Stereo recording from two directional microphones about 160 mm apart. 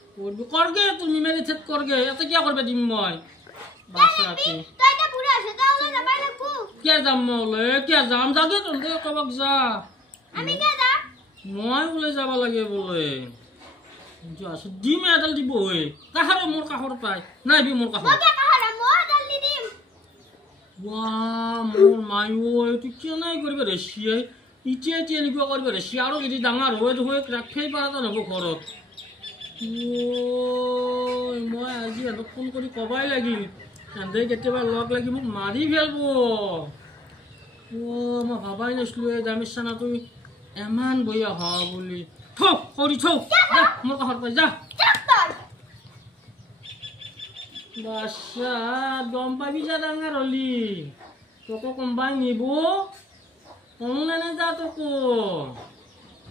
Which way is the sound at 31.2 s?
5° right (ahead or behind).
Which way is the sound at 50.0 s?
5° right (ahead or behind).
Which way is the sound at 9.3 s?
5° left (ahead or behind).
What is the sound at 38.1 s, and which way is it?
A man's voice, centre (ahead or behind).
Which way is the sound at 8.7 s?
30° left (ahead or behind).